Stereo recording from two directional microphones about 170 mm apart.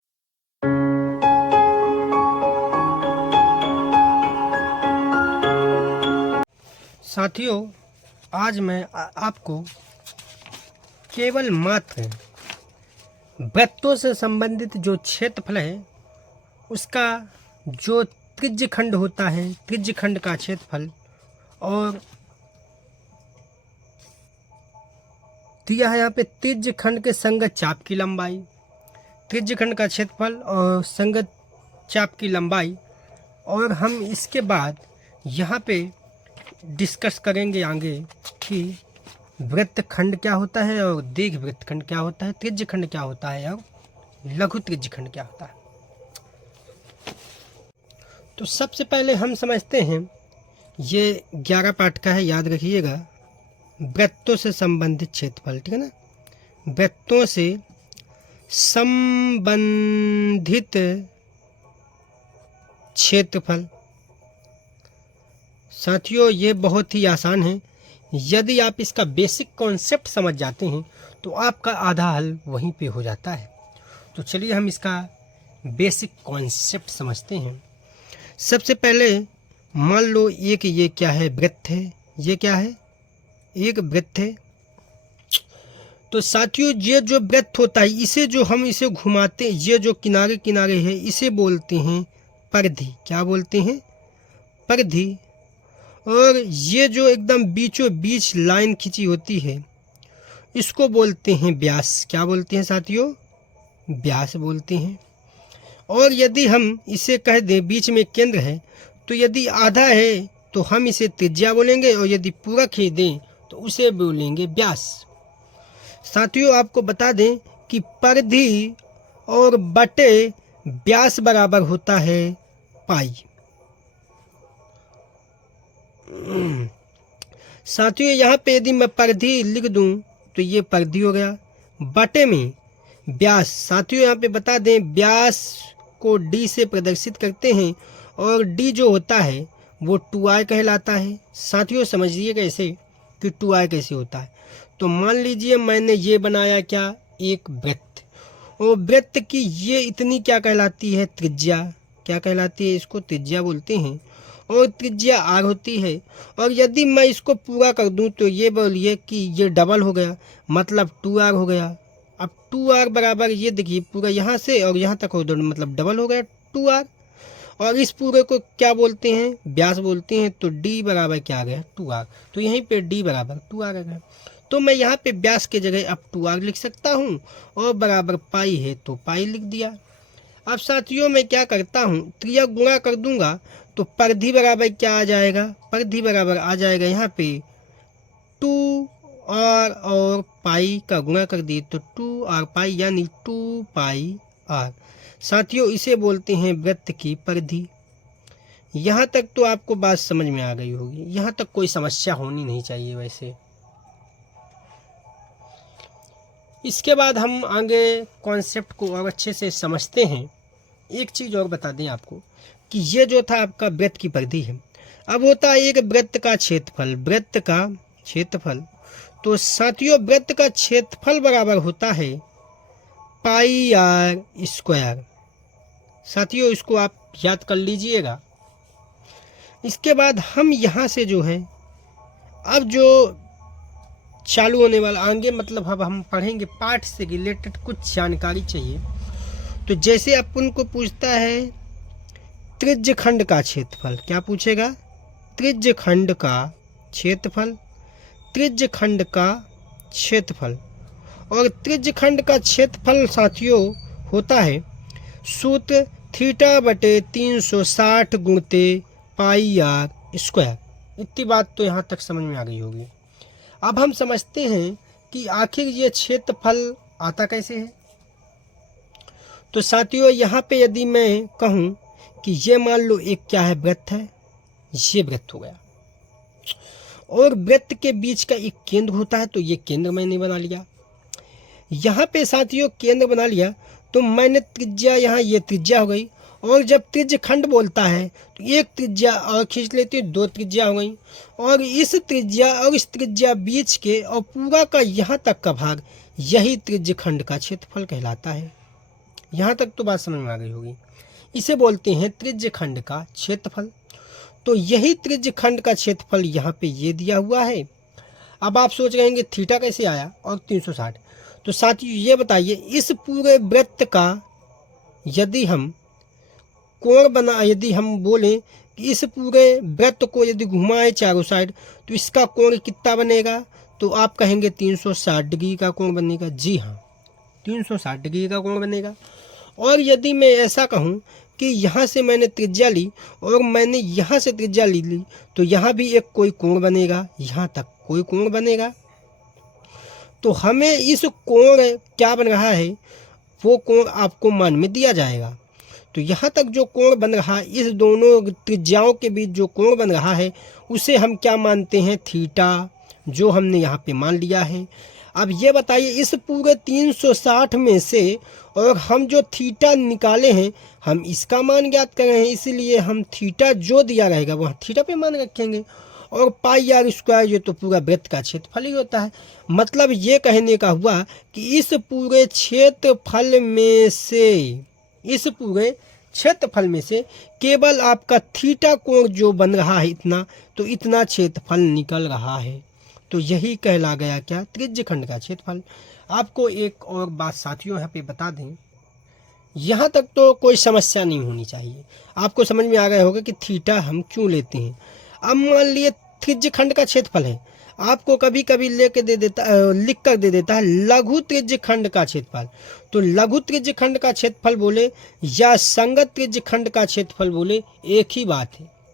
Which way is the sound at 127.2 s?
50° left (ahead or behind).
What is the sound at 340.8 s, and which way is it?
Speech, 40° left (ahead or behind).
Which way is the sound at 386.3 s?
25° left (ahead or behind).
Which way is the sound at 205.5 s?
30° left (ahead or behind).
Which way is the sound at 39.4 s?
15° right (ahead or behind).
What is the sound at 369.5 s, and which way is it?
Speech, 40° left (ahead or behind).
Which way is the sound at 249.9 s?
45° left (ahead or behind).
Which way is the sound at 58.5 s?
50° left (ahead or behind).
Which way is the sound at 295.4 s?
40° left (ahead or behind).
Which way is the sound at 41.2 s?
5° left (ahead or behind).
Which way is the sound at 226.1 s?
45° left (ahead or behind).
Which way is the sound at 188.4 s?
45° left (ahead or behind).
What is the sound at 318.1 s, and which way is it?
Speech, 40° left (ahead or behind).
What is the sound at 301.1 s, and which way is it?
Speech, 35° left (ahead or behind).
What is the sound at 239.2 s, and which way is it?
Speech, 45° left (ahead or behind).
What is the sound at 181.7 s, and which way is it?
Speech, 50° left (ahead or behind).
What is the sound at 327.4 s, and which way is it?
Speech, 10° right (ahead or behind).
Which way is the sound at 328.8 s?
30° left (ahead or behind).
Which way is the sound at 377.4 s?
45° left (ahead or behind).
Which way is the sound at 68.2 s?
45° left (ahead or behind).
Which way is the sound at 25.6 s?
20° right (ahead or behind).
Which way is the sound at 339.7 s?
40° left (ahead or behind).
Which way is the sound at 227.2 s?
30° left (ahead or behind).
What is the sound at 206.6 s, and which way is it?
Speech, 30° left (ahead or behind).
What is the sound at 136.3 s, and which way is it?
Speech, 45° left (ahead or behind).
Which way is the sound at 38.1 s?
10° left (ahead or behind).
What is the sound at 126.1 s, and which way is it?
Groan, 30° left (ahead or behind).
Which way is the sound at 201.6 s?
25° left (ahead or behind).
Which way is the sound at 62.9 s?
50° left (ahead or behind).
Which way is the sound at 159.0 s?
40° left (ahead or behind).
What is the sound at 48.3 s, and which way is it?
Speech, 30° left (ahead or behind).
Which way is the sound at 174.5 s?
40° left (ahead or behind).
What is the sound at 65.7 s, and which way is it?
Speech, 50° left (ahead or behind).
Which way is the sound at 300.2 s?
5° left (ahead or behind).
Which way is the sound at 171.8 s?
25° left (ahead or behind).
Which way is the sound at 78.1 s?
55° left (ahead or behind).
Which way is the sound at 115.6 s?
50° left (ahead or behind).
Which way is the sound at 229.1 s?
40° left (ahead or behind).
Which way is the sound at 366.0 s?
40° left (ahead or behind).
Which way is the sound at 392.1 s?
40° left (ahead or behind).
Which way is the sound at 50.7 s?
45° left (ahead or behind).